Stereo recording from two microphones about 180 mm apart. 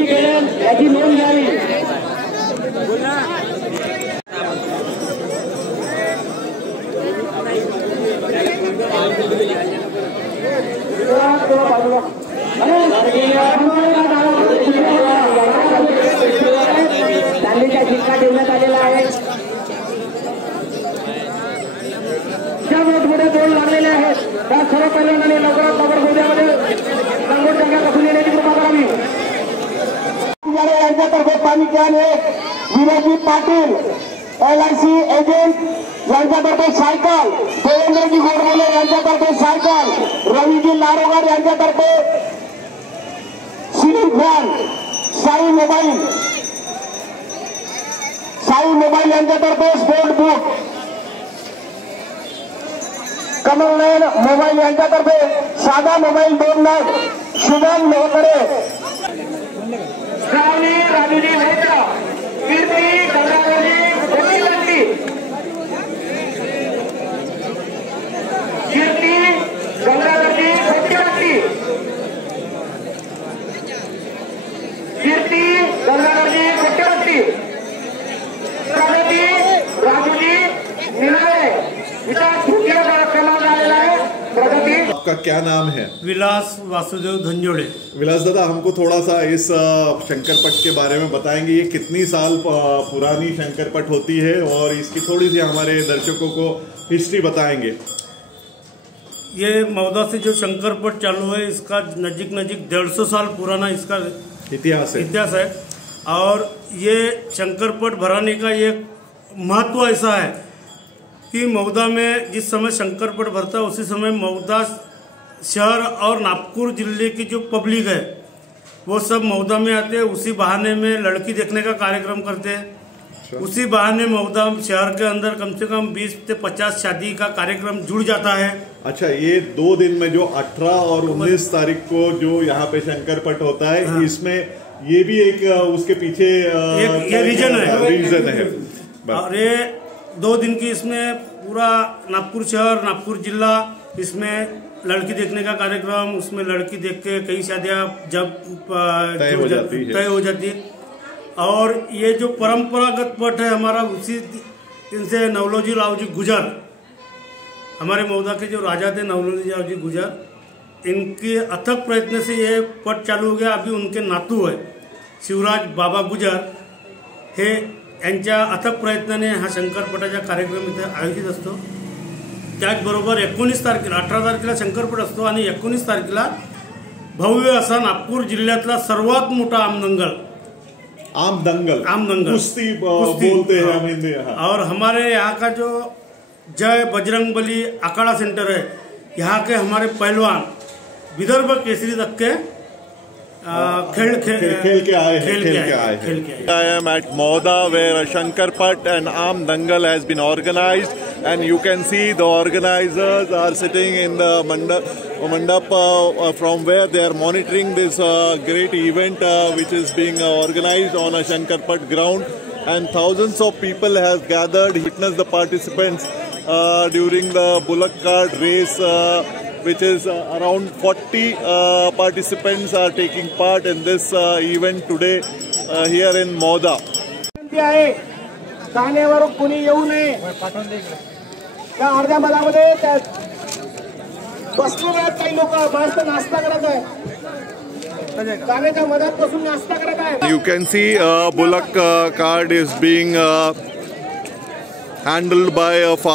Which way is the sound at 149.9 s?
Centre (ahead or behind).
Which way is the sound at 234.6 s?
20° right (ahead or behind).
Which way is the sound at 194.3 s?
40° left (ahead or behind).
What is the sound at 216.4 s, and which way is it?
Music, 15° left (ahead or behind).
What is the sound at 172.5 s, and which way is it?
Speech, centre (ahead or behind).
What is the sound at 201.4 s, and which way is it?
Music, 10° left (ahead or behind).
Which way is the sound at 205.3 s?
25° left (ahead or behind).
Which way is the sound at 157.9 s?
Centre (ahead or behind).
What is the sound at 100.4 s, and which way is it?
A man's voice, 5° right (ahead or behind).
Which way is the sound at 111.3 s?
Centre (ahead or behind).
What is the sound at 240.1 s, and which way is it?
Speech, 5° right (ahead or behind).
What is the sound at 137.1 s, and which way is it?
A man's voice, centre (ahead or behind).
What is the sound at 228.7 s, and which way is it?
Speech, 10° right (ahead or behind).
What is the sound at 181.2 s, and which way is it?
A man's voice, 40° left (ahead or behind).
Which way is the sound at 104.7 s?
50° left (ahead or behind).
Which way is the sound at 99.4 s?
5° right (ahead or behind).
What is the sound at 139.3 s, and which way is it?
A man's voice, centre (ahead or behind).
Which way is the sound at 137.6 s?
45° left (ahead or behind).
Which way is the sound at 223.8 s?
15° left (ahead or behind).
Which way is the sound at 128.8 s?
50° left (ahead or behind).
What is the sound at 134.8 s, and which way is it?
A man's voice, 45° left (ahead or behind).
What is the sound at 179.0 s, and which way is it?
A man's voice, centre (ahead or behind).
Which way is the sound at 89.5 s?
50° left (ahead or behind).